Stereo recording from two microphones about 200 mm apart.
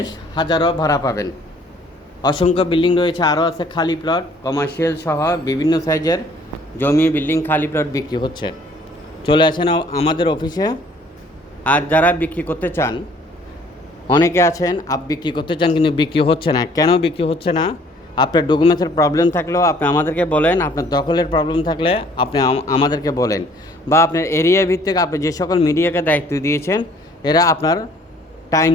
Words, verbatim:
হাজারও ভাড়া পাবেন। অসংখ্য বিল্ডিং রয়েছে, আরও আছে খালি প্লট, কমার্শিয়াল সহ বিভিন্ন সাইজের জমি, বিল্ডিং, খালি প্লট বিক্রি হচ্ছে। চলে আসেন আমাদের অফিসে। আর যারা বিক্রি করতে চান, অনেকে আছেন আপ বিক্রি করতে চান কিন্তু বিক্রি হচ্ছে না। কেন বিক্রি হচ্ছে না? আপনার ডকুমেন্টসের প্রবলেম থাকলেও আপনি আমাদেরকে বলেন, আপনার দখলের প্রবলেম থাকলে আপনি আমাদেরকে বলেন, বা আপনার এরিয়া ভিত্তিক আপনি যে সকল মিডিয়াকে দায়িত্ব দিয়েছেন এরা আপনার টাইম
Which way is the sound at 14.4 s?
15° left (ahead or behind).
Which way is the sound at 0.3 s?
20° left (ahead or behind).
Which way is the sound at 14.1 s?
15° left (ahead or behind).